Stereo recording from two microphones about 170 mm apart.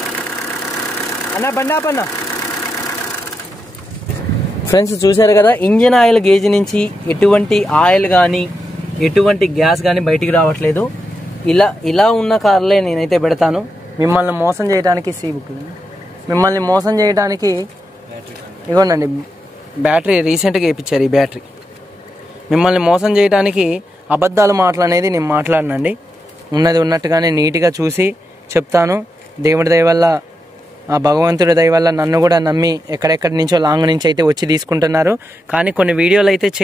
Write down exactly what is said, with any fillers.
అన్న బండి ఆపన్న. ఫ్రెండ్స్ చూసారు కదా, ఇంజిన్ ఆయిల్ గేజ్ నుంచి ఎటువంటి ఆయిల్ కానీ ఎటువంటి గ్యాస్ కానీ బయటికి రావట్లేదు. ఇలా ఇలా ఉన్న కార్లే నేనైతే పెడతాను. మిమ్మల్ని మోసం చేయడానికి సీ బుక్ మిమ్మల్ని మోసం చేయడానికి ఇగోండి బ్యాటరీ రీసెంట్గా వేయించారు. ఈ బ్యాటరీ మిమ్మల్ని మోసం చేయడానికి అబద్ధాలు మాటలు అనేది నేను మాట్లాడనండి. ఉన్నది ఉన్నట్టుగానే నీట్గా చూసి చెప్తాను. దేవుడి దయ వల్ల, ఆ భగవంతుడి దయ వల్ల నన్ను కూడా నమ్మి ఎక్కడెక్కడి నుంచో లాంగ్ నుంచి అయితే వచ్చి తీసుకుంటున్నారు. కానీ కొన్ని వీడియోలు అయితే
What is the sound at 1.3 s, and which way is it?
Speech, 15° left (ahead or behind).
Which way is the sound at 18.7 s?
20° right (ahead or behind).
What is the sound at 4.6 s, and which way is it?
Speech, 20° left (ahead or behind).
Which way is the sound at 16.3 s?
20° right (ahead or behind).